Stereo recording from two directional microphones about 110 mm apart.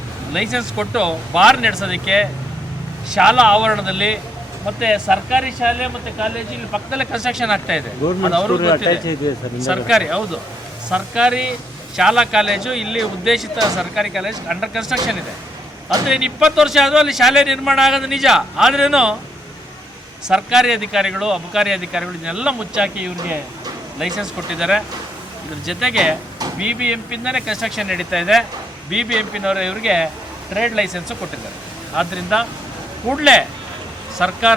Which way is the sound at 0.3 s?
5° right (ahead or behind).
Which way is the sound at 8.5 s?
40° left (ahead or behind).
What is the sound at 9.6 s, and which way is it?
Speech, 5° right (ahead or behind).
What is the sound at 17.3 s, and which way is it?
Speech, 5° right (ahead or behind).